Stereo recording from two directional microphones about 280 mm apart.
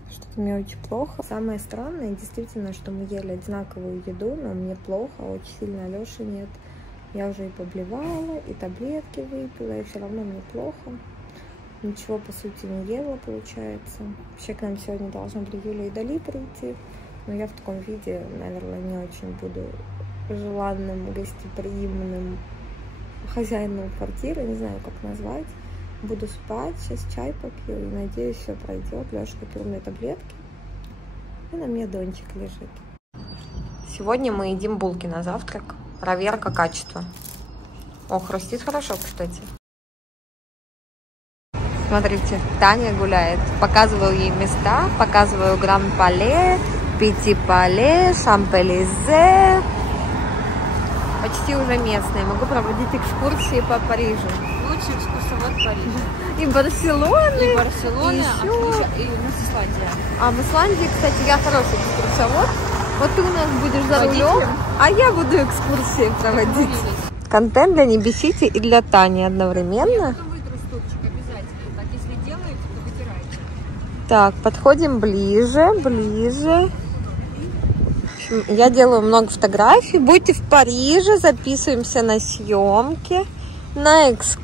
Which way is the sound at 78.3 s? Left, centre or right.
Right.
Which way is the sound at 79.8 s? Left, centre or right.
Right.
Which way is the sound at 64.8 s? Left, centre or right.
Centre.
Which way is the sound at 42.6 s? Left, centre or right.
Centre.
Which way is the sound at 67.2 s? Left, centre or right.
Centre.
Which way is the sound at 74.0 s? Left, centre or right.
Right.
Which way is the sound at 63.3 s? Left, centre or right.
Centre.